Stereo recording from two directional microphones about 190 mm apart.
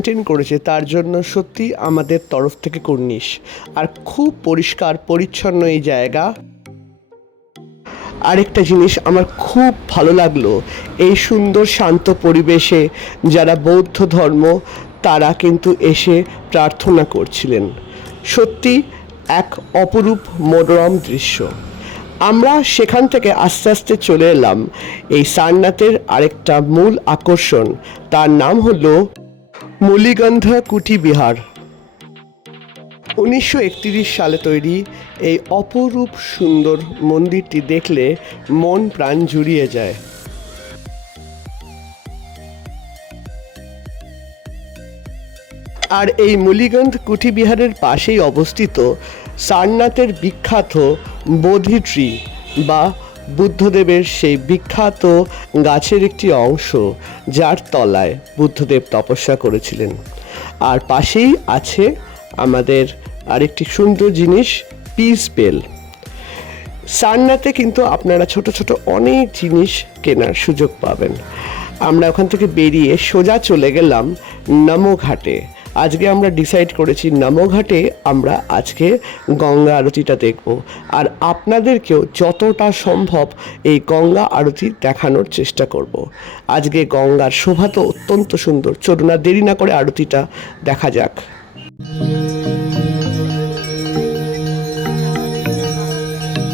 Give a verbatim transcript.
Maintain করেছে তার জন্য সত্যি আমাদের তরফ থেকে কুর্নিশ। আর খুব পরিষ্কার পরিচ্ছন্ন এই জায়গা। আরেকটা জিনিস আমার খুব ভালো লাগলো, এই সুন্দর শান্ত পরিবেশে যারা বৌদ্ধ ধর্ম তারা কিন্তু এসে প্রার্থনা করছিলেন। সত্যি এক অপরূপ মনোরম দৃশ্য। আমরা সেখান থেকে আস্তে আস্তে চলে এলাম এই সারনাথের আরেকটা মূল আকর্ষণ, তার নাম হলো মলিগন্ধা কুটি বিহার। উনিশশো একত্রিশ সালে তৈরি এই অপরূপ সুন্দর মন্দিরটি দেখলে মন প্রাণ জুড়িয়ে যায়। আর এই মলিগন্ধ কুটি বিহারের পাশেই অবস্থিত সারনাথের বিখ্যাত বোধি ট্রি বা বুদ্ধদেবের সেই বিখ্যাত গাছের একটি অংশ, যার তলায় বুদ্ধদেব তপস্যা করেছিলেন। আর পাশেই আছে আমাদের আরেকটি সুন্দর জিনিস, পিস বেল। সারনাথে কিন্তু আপনারা ছোট ছোট অনেক জিনিস কেনার সুযোগ পাবেন। আমরা ওখান থেকে বেরিয়ে সোজা চলে গেলাম নমো ঘাটে। আজকে আমরা ডিসাইড করেছি নমো ঘাটে আমরা আজকে গঙ্গা আরতিটা দেখব, আর আপনাদেরকেও যতটা সম্ভব এই গঙ্গা আরতি দেখানোর চেষ্টা করব। আজকে গঙ্গার শোভা তো অত্যন্ত সুন্দর। চলুন না দেরি না করে আরতিটা দেখা যাক।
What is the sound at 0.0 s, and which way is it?
Speech, 35° left (ahead or behind).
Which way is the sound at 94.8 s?
Centre (ahead or behind).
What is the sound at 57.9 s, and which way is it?
Speech, 35° left (ahead or behind).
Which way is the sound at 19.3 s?
35° left (ahead or behind).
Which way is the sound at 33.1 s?
40° left (ahead or behind).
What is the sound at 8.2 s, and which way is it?
A woman's voice, 40° left (ahead or behind).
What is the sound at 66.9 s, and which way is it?
Speech, 40° left (ahead or behind).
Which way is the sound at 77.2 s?
40° left (ahead or behind).